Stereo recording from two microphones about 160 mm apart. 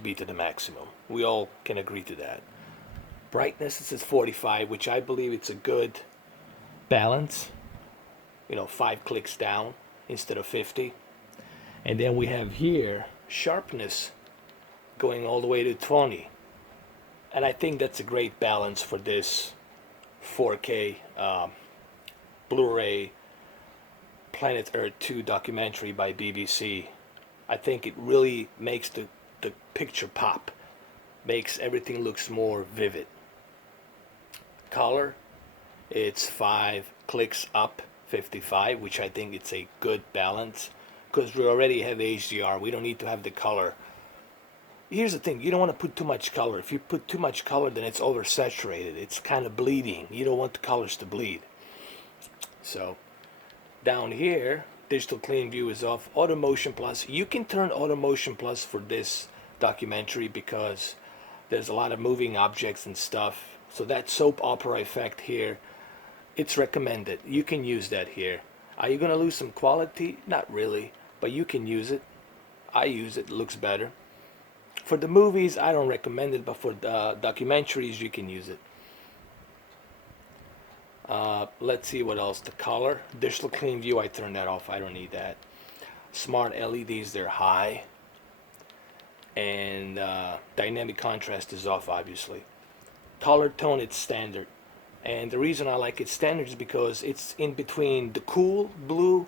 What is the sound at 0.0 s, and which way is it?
Speech, 45° left (ahead or behind).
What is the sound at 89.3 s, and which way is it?
Speech, 55° left (ahead or behind).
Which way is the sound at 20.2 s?
50° left (ahead or behind).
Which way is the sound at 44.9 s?
50° left (ahead or behind).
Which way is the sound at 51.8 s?
50° left (ahead or behind).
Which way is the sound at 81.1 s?
50° left (ahead or behind).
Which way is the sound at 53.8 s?
55° left (ahead or behind).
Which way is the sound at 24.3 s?
50° left (ahead or behind).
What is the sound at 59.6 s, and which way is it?
Speech, 50° left (ahead or behind).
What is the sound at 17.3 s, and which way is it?
Speech, 45° left (ahead or behind).